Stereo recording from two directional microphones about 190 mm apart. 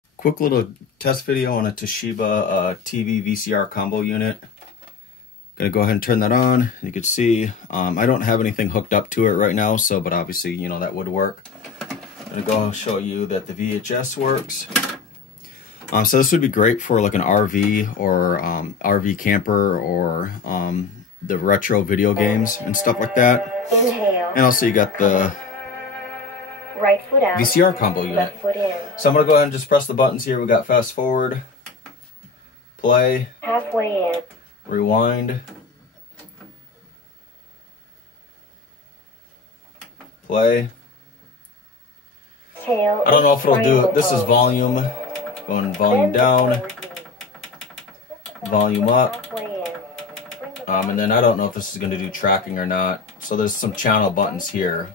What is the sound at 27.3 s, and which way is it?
Speech, 50° left (ahead or behind).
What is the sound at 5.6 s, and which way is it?
Speech, 50° left (ahead or behind).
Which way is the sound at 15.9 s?
45° left (ahead or behind).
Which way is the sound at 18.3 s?
45° left (ahead or behind).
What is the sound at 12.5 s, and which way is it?
Speech, 40° left (ahead or behind).